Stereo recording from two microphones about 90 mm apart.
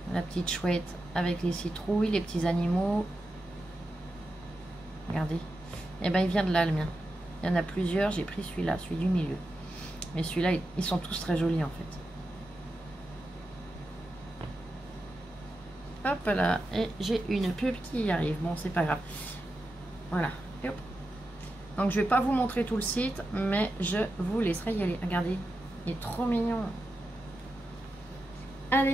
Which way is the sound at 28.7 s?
25° left (ahead or behind).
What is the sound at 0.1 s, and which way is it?
A woman's voice, 10° left (ahead or behind).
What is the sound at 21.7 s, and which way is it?
Speech, 20° left (ahead or behind).